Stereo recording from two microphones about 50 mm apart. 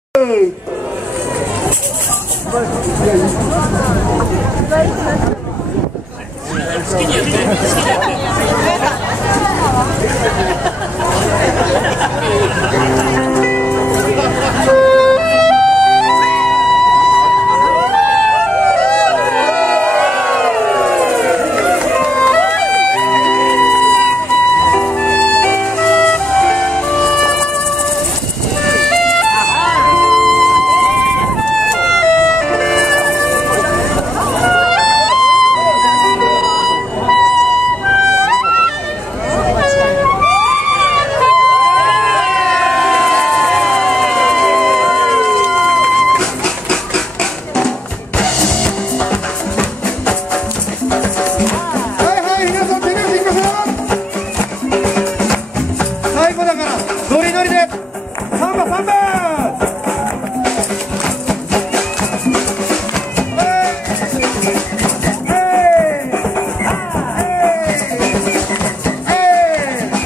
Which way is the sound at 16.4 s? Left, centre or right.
Centre.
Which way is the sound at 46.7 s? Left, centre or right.
Centre.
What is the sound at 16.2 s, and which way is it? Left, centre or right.
Music, left.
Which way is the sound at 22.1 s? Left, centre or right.
Left.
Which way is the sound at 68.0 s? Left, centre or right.
Left.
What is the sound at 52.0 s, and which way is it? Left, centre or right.
Music, left.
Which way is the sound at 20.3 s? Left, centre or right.
Centre.